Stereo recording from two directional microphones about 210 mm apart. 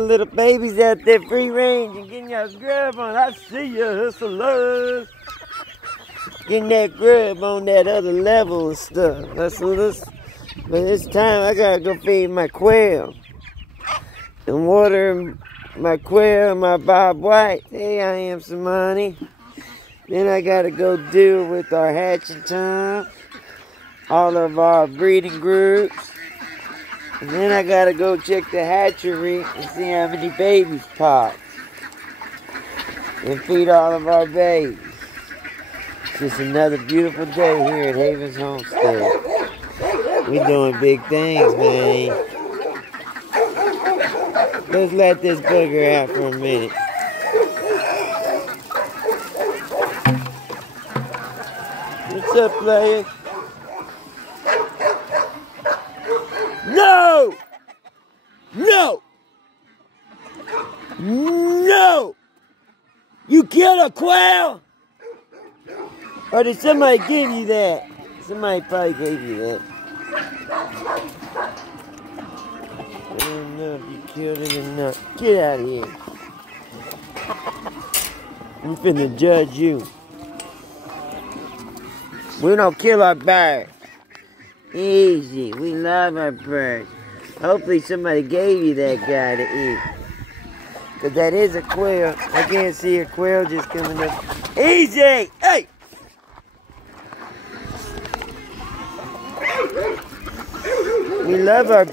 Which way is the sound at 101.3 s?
20° right (ahead or behind).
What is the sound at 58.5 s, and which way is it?
Speech, 20° left (ahead or behind).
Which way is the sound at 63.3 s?
20° left (ahead or behind).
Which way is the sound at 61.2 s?
25° left (ahead or behind).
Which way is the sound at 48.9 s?
45° left (ahead or behind).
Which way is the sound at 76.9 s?
15° left (ahead or behind).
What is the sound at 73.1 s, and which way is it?
Speech, 30° left (ahead or behind).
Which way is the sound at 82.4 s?
20° right (ahead or behind).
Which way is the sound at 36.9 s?
5° right (ahead or behind).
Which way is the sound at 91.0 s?
25° right (ahead or behind).